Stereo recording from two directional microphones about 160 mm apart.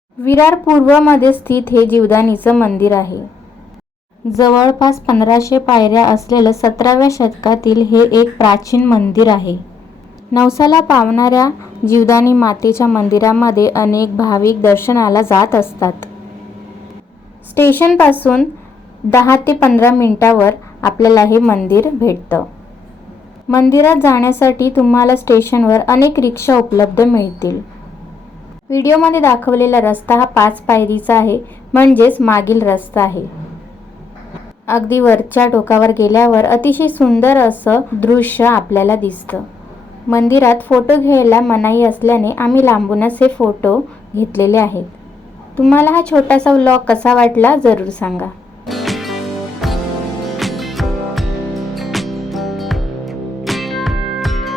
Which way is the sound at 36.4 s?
15° left (ahead or behind).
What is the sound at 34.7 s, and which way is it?
A woman's voice, 15° left (ahead or behind).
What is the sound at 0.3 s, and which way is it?
A woman's voice, 15° left (ahead or behind).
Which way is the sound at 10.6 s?
20° left (ahead or behind).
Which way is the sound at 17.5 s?
15° left (ahead or behind).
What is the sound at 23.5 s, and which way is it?
A woman's voice, 20° left (ahead or behind).